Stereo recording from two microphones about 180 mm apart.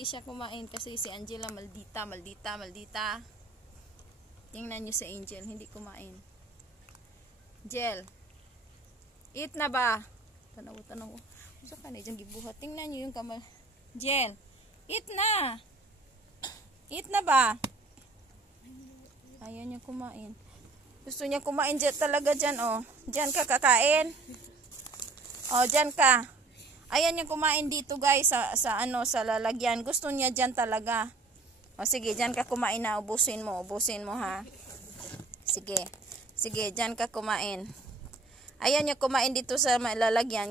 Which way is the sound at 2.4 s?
Centre (ahead or behind).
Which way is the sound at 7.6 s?
15° left (ahead or behind).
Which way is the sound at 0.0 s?
25° left (ahead or behind).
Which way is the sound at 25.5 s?
10° right (ahead or behind).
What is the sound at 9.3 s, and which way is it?
A woman's voice, 15° left (ahead or behind).